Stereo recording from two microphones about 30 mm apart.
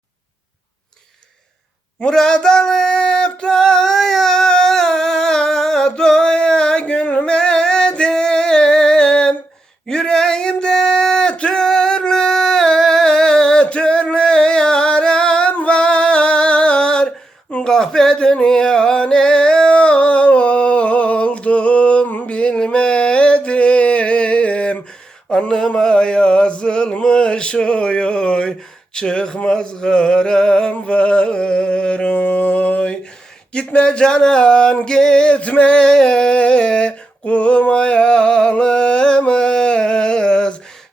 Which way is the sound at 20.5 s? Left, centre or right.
Left.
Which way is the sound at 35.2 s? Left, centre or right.
Left.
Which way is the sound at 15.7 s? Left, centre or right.
Left.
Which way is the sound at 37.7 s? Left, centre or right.
Left.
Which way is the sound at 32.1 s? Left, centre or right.
Left.